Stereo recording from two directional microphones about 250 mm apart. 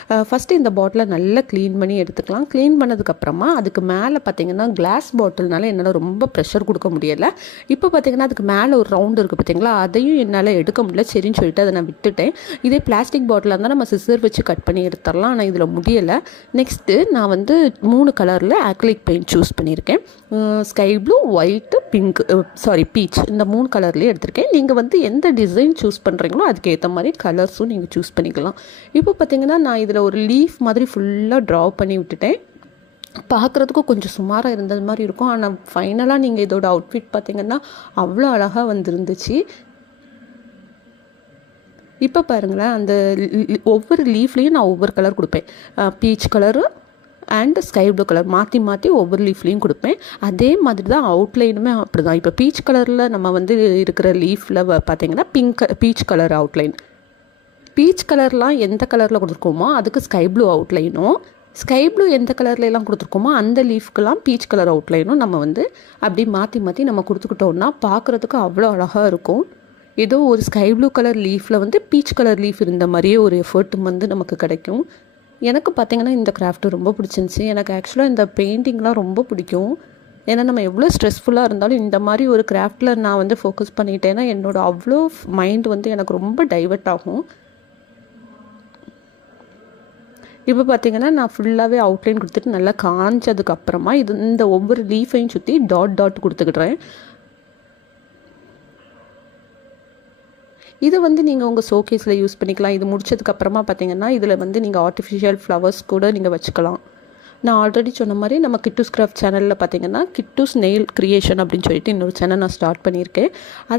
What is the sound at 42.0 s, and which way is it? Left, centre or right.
A woman's voice, left.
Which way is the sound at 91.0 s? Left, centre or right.
Left.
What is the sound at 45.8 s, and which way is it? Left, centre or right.
A woman's voice, left.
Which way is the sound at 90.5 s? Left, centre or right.
Left.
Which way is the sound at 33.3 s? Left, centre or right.
Left.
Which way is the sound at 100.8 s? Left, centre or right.
Left.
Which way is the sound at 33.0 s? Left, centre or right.
Left.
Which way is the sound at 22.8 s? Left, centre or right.
Left.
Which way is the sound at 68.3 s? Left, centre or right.
Left.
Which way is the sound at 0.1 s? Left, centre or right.
Left.